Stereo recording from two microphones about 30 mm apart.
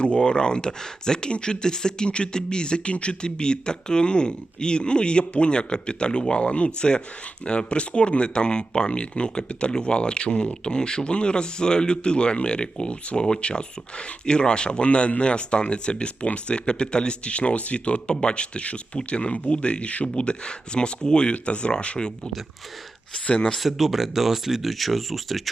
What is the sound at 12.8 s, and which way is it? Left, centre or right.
Speech, left.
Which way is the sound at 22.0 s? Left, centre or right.
Left.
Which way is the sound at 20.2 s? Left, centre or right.
Left.